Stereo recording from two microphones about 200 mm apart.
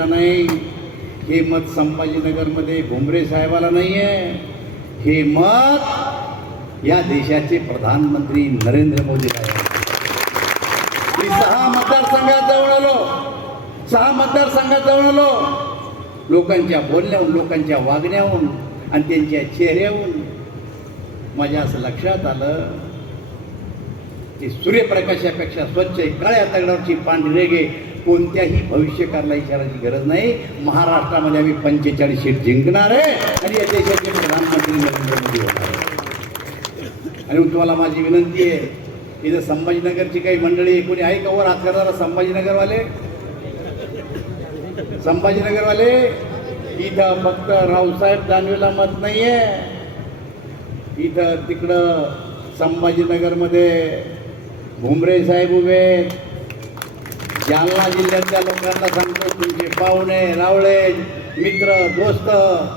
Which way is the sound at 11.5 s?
55° right (ahead or behind).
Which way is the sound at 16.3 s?
55° right (ahead or behind).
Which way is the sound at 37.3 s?
55° right (ahead or behind).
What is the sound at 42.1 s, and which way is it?
A man's voice, 55° right (ahead or behind).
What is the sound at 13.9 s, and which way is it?
A man's voice, 55° right (ahead or behind).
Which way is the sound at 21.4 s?
55° right (ahead or behind).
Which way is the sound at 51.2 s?
60° right (ahead or behind).